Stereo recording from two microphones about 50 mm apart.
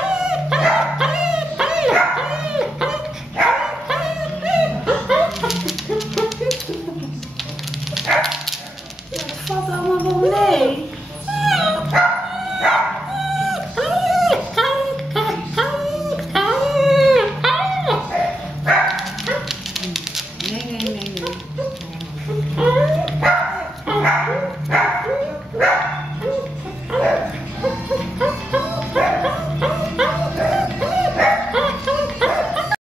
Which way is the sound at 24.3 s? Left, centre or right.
Centre.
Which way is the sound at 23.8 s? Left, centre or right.
Centre.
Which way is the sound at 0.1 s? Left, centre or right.
Centre.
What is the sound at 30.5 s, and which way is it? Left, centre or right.
Music, centre.